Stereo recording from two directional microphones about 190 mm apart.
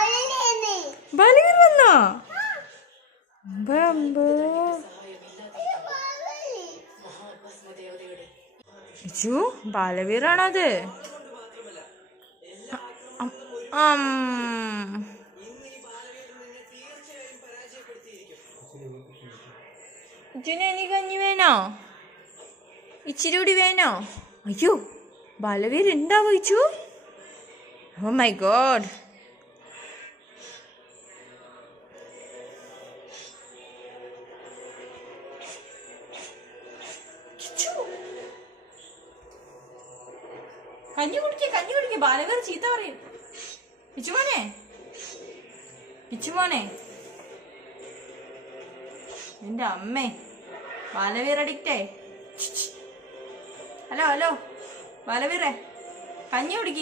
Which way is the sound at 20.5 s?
20° right (ahead or behind).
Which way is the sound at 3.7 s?
50° left (ahead or behind).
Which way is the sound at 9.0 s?
15° left (ahead or behind).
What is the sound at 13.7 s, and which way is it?
Speech, 10° left (ahead or behind).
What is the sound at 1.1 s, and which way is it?
Speech, 50° left (ahead or behind).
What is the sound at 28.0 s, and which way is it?
Speech, 5° left (ahead or behind).